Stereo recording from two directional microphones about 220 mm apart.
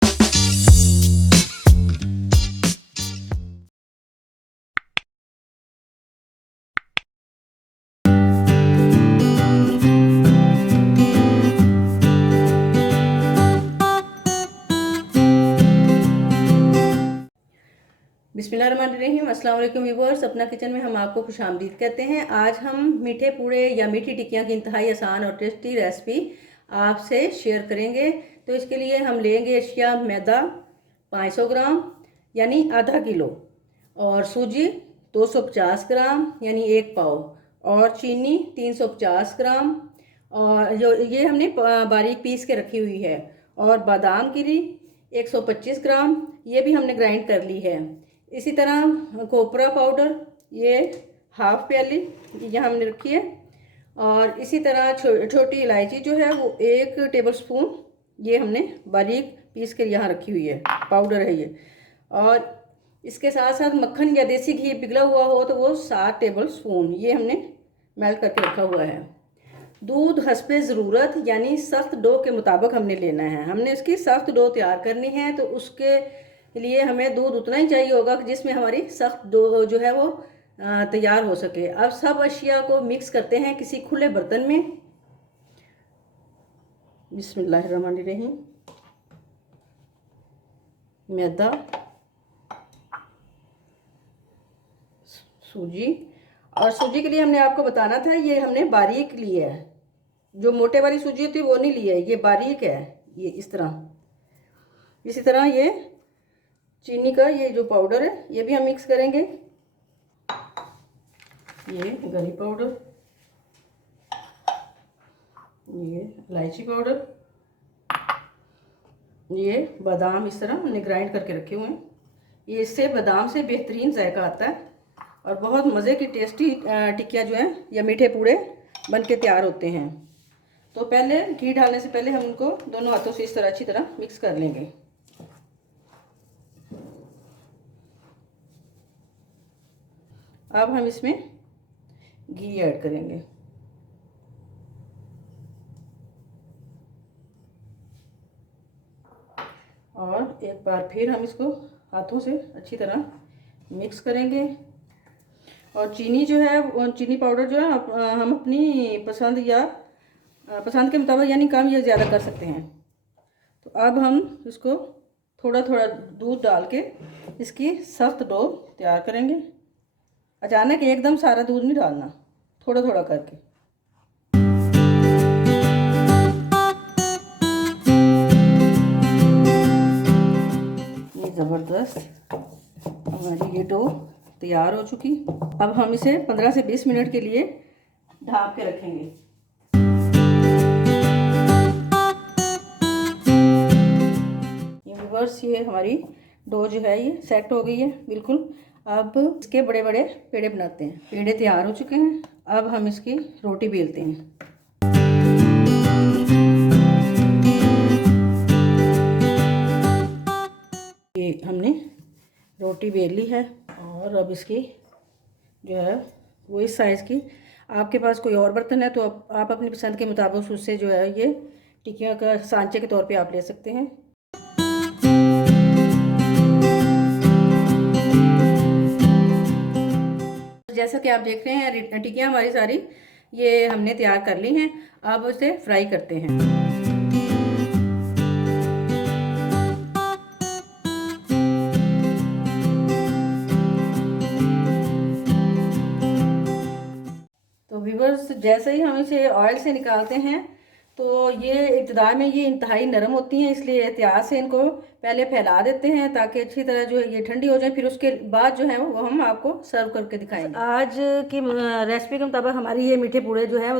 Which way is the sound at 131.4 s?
50° right (ahead or behind).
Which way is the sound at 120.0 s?
50° right (ahead or behind).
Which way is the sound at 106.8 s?
50° right (ahead or behind).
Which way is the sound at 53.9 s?
45° right (ahead or behind).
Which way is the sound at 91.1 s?
50° right (ahead or behind).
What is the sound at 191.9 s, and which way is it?
Music, centre (ahead or behind).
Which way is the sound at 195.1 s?
35° right (ahead or behind).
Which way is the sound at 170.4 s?
50° right (ahead or behind).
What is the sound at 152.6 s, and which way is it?
A woman's voice, 45° right (ahead or behind).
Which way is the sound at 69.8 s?
45° right (ahead or behind).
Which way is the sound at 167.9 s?
50° right (ahead or behind).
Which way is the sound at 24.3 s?
45° right (ahead or behind).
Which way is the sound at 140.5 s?
50° right (ahead or behind).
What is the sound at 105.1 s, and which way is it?
A woman's voice, 50° right (ahead or behind).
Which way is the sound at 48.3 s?
40° right (ahead or behind).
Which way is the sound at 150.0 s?
50° right (ahead or behind).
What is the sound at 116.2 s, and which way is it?
A woman's voice, 50° right (ahead or behind).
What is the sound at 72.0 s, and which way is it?
Speech, 45° right (ahead or behind).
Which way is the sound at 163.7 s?
50° right (ahead or behind).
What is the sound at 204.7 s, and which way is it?
Music, centre (ahead or behind).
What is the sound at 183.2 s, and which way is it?
A woman's voice, 40° right (ahead or behind).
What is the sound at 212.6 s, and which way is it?
A woman's voice, 45° right (ahead or behind).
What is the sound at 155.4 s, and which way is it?
A woman's voice, 50° right (ahead or behind).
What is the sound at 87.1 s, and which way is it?
Speech, 50° right (ahead or behind).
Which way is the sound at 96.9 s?
50° right (ahead or behind).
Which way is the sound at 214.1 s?
40° right (ahead or behind).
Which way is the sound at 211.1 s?
50° right (ahead or behind).